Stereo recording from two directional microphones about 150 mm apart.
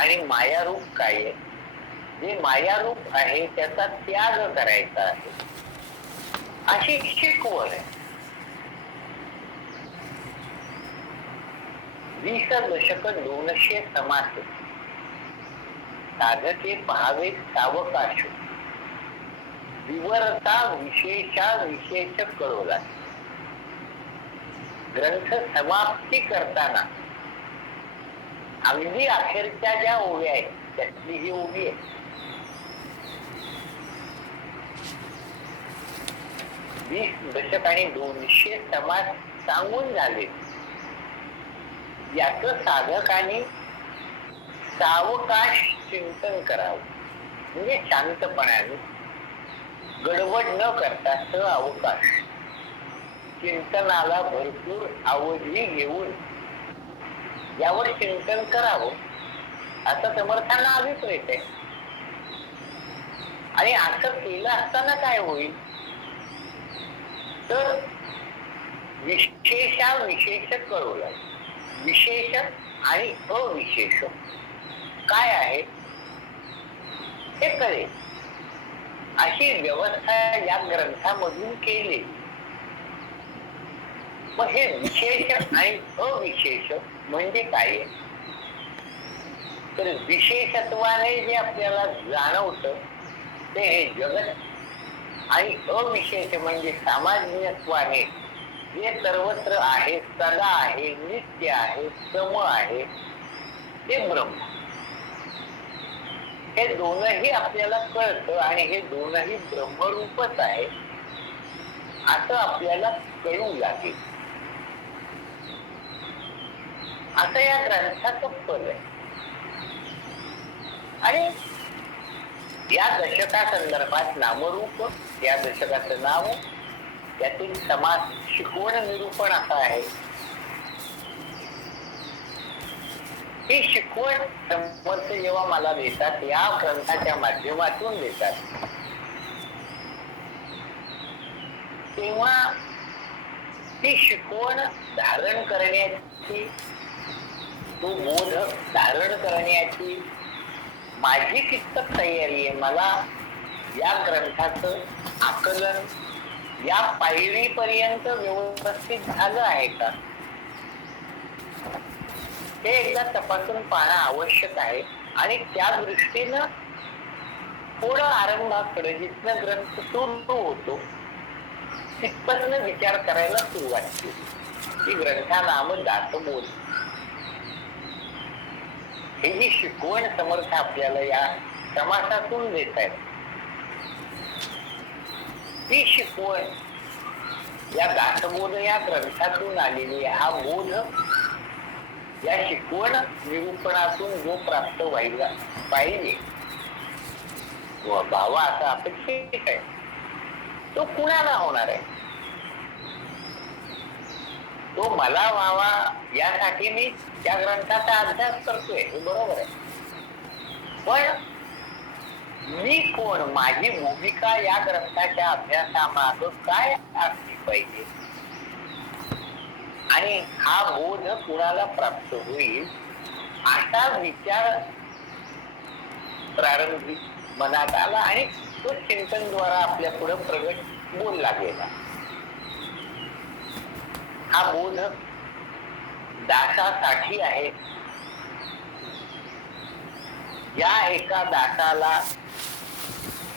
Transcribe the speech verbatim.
आणि मायारूप काय आहे? जे मायारूप आहे त्याचा त्याग करायचा आहे अशी शिकवण आहे. वीस दशक दोनशे समास साधके पहावे सावकाश विवरता विशेषा विशेष कळवला. ग्रंथ समाप्ती करताना अगदी अखेरच्या ज्या ओव्या आहेत त्यातली ही ओवी आहे. वीस दशक आणि दोनशे समास सांगून झाले. याच साधकाने सावकाश चिंतन करावं, म्हणजे शांतपणाने गडबड न करता स अवकाश चिंतनाला भरपूर अवधी घेऊन यावर चिंतन करावं असा समर्थांना अभिप्राय आहे. आणि असं केलं असताना काय होईल तर विशेषा विशेष कळवला. विशेष आणि अविशेष काय आहे हे कळेल अशी व्यवस्था या ग्रंथामधून केली. मग हे विशेष आणि अविशेष म्हणजे काय? तर विशेषत्वाने जे आपल्याला जाणवतं ते हे जगत आणि अविशेष म्हणजे सामान्यत्वाने जे सर्वत्र आहे, सदा आहे, नित्य आहे, सम आहे ते ब्रह्म. हे दोनही आपल्याला कळतं आणि हे दोनही ब्रह्मरूपच आहे असं आपल्याला कळू लागेल. असं या ग्रंथाचं फल आहे. आणि या दशका संदर्भात नामरूप या दशकाचं नाव त्यातील समास शिकवण निरूपण असं आहे. ही शिकवण समर्थ जेव्हा मला देतात या ग्रंथाच्या माध्यमातून देतात तेव्हा ती शिकवण धारण करण्याची, तो बोध धारण करण्याची माझी कितपत तयारी आहे, मला या ग्रंथाचं आकलन या पायरीपर्यंत व्यवस्थित झालं आहे का हे एकदा तपासून पाहणं आवश्यक आहे. आणि त्या दृष्टीनं पुढं आरंभाकडे जिथनं ग्रंथ सुरू होतो तिथपासून विचार करायला सुरुवात केली की ग्रंथानाम दासबोध हे जी शिकवण समर्थ आपल्याला या समासातून देत आहेत ती शिकवण या दासबोध या ग्रंथातून आलेली. हा बोध या शिकवण निरूपणातून जो प्राप्त व्हायला पाहिजे व भावा असा अपेक्षित आहे तो कुणाला होणार आहे? तो मला व्हावा यासाठी मी त्या ग्रंथाचा अभ्यास करतोय हे बरोबर आहे. पण मी कोण, माझी भूमिका या ग्रंथाच्या अभ्यासामाग काय असली पाहिजे आणि हा बोध कुणाला प्राप्त होईल असा विचार प्रारंभी मनात आला आणि तो चिंतनद्वारा आपल्या पुढे प्रगट बोलला गेला. हा बोध दासासाठी आहे. या एका दासाला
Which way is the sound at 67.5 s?
35° left (ahead or behind).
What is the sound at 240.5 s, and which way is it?
Speech, 35° left (ahead or behind).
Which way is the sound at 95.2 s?
35° left (ahead or behind).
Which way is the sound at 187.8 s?
35° left (ahead or behind).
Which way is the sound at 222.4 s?
40° left (ahead or behind).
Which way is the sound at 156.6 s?
35° left (ahead or behind).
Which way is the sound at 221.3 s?
35° left (ahead or behind).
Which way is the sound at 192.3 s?
35° left (ahead or behind).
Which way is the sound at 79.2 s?
35° left (ahead or behind).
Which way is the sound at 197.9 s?
35° left (ahead or behind).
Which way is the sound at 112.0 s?
35° left (ahead or behind).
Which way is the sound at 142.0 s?
35° left (ahead or behind).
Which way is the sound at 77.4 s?
35° left (ahead or behind).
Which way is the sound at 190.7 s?
35° left (ahead or behind).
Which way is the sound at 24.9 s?
35° left (ahead or behind).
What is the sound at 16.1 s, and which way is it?
Speech, 35° left (ahead or behind).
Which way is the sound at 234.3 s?
35° left (ahead or behind).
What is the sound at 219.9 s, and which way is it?
Speech, 35° left (ahead or behind).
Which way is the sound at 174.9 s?
35° left (ahead or behind).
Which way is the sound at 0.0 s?
35° left (ahead or behind).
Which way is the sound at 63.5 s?
35° left (ahead or behind).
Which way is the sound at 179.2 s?
35° left (ahead or behind).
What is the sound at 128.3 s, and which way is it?
Bird, 40° left (ahead or behind).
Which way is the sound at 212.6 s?
35° left (ahead or behind).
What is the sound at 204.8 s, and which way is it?
Speech, 35° left (ahead or behind).